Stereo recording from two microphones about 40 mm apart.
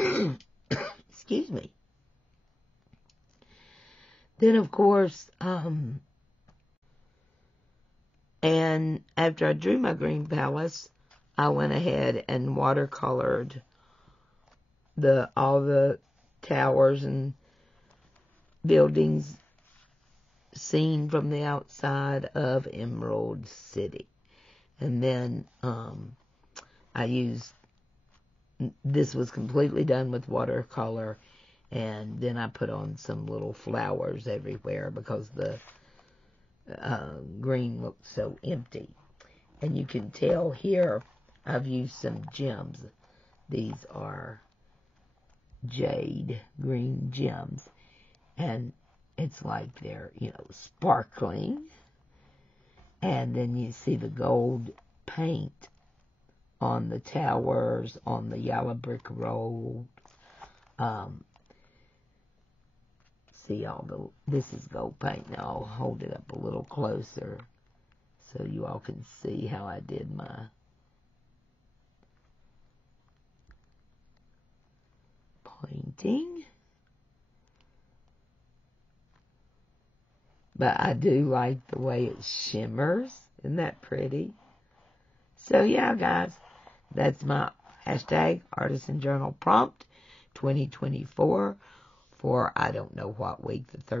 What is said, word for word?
Excuse me. Then, of course, um, and after I drew my green palace, I went ahead and watercolored the all the towers and buildings seen from the outside of Emerald City. And then um, I used, this was completely done with watercolor, and then I put on some little flowers everywhere because the uh, green looked so empty. And you can tell here I've used some gems. These are jade green gems, and it's like they're, you know, sparkling. And then you see the gold paint on the towers, on the yellow brick road. Um, see all the, this is gold paint. Now I'll hold it up a little closer so you all can see how I did my painting. But I do like the way it shimmers. Isn't that pretty? So yeah, guys, that's my hashtag Artisan Journal prompt twenty twenty-four for I don't know what week, the third.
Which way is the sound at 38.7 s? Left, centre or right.
Centre.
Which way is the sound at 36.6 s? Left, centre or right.
Centre.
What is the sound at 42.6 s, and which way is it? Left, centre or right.
Speech, centre.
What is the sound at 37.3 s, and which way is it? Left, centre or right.
Speech, centre.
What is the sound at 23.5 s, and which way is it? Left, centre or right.
Speech, centre.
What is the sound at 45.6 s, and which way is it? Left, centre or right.
Speech, left.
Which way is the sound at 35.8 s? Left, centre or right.
Centre.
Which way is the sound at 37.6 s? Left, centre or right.
Left.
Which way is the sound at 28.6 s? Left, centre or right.
Centre.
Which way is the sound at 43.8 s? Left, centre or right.
Left.